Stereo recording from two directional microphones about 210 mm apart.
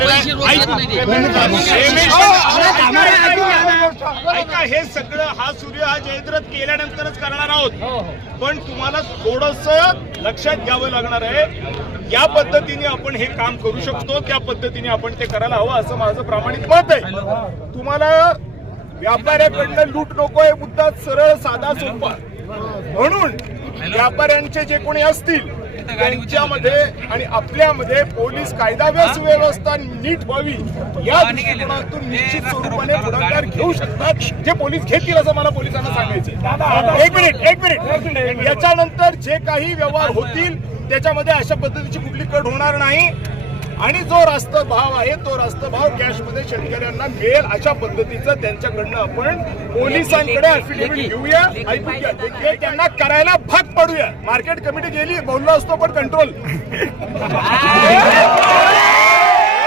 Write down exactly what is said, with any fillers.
ऐका, हे सगळं हा सूर्य हा जयद्रथ केल्यानंतरच करणार आहोत, पण तुम्हाला थोडस लक्षात घ्यावं लागणार आहे. या पद्धतीने आपण हे काम करू शकतो, त्या पद्धतीने आपण ते करायला हवं असं माझं प्रामाणिक मत आहे. तुम्हाला व्यापाऱ्याकडनं लूट नकोय, मुद्दा सरळ साधा सोपा. म्हणून व्यापाऱ्यांचे जे कोणी असतील त्यांच्यामध्ये आणि आपल्यामध्ये पोलीस कायदा व्यवस्था नीट व्हावी या दृष्टिकोनातून निश्चित स्वरूपाने पुढाकार घेऊ शकतात, जे पोलीस घेतील असं मला पोलिसांना सांगायचं. एक मिनिट एक मिनिट याच्यानंतर जे काही व्यवहार होतील त्याच्यामध्ये अशा पद्धतीची कुठली कट होणार नाही आणि जो रास्त भाव आहे तो रास्त भाव कॅशमध्ये शेतकऱ्यांना मिळेल अशा पद्धतीचं त्यांच्याकडनं आपण पोलिसांकडे अफिडेव्हिट घेऊया. ऐकून घ्या, त्यांना करायला भाग पाडूया. मार्केट कमिटी गेली, बोललो असतो पण कंट्रोल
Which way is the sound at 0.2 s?
Centre (ahead or behind).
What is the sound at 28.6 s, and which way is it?
Speech, 25° left (ahead or behind).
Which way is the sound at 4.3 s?
15° left (ahead or behind).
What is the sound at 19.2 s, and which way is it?
Speech, 25° left (ahead or behind).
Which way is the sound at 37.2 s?
20° left (ahead or behind).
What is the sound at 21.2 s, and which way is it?
Speech, 25° left (ahead or behind).